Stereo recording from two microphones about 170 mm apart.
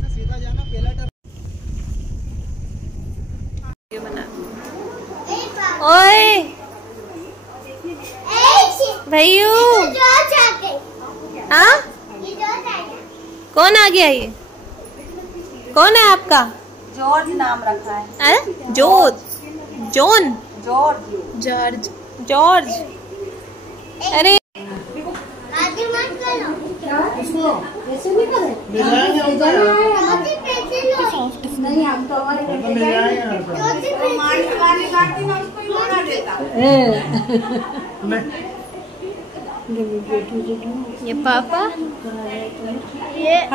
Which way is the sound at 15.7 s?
15° left (ahead or behind).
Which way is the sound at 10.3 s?
60° left (ahead or behind).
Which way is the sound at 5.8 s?
15° left (ahead or behind).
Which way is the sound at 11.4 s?
15° left (ahead or behind).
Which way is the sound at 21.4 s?
65° left (ahead or behind).